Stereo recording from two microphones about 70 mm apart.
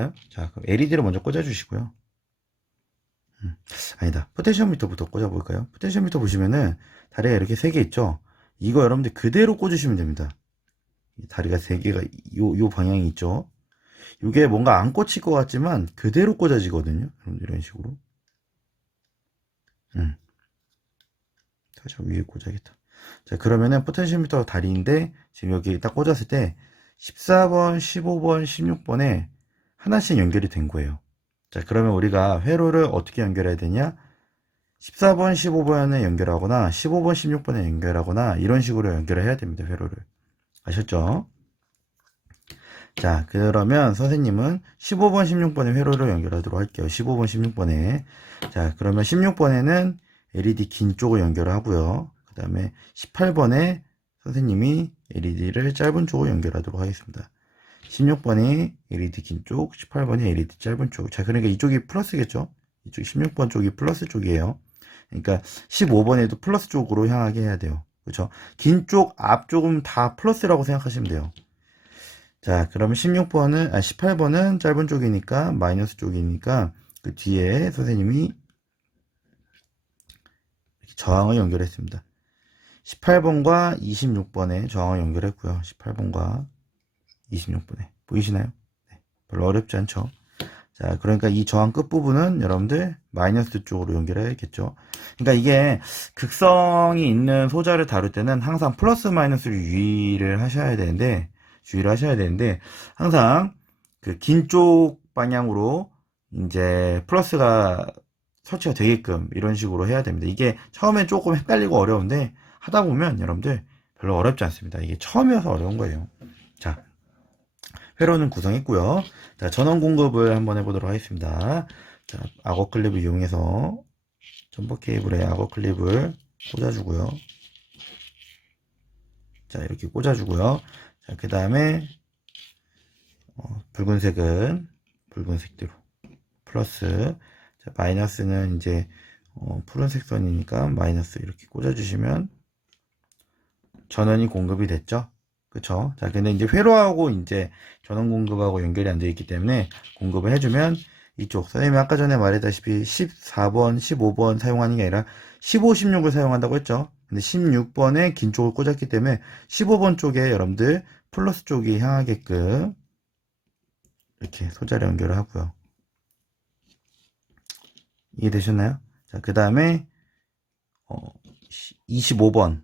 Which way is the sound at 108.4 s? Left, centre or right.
Right.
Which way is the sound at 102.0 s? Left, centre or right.
Right.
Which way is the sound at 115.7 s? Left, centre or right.
Right.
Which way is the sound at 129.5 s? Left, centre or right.
Right.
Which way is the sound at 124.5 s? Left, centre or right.
Right.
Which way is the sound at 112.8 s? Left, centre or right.
Right.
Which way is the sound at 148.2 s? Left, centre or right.
Centre.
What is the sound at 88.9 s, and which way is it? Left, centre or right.
Speech, right.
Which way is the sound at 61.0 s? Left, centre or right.
Right.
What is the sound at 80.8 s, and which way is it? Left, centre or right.
Speech, right.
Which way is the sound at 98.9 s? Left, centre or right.
Right.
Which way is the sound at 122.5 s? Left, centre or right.
Right.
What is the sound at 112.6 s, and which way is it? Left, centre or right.
Speech, right.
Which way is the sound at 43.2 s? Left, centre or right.
Right.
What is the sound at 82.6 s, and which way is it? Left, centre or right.
Speech, right.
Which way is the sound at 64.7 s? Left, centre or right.
Right.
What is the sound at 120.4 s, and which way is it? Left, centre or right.
Speech, centre.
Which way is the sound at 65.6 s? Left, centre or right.
Right.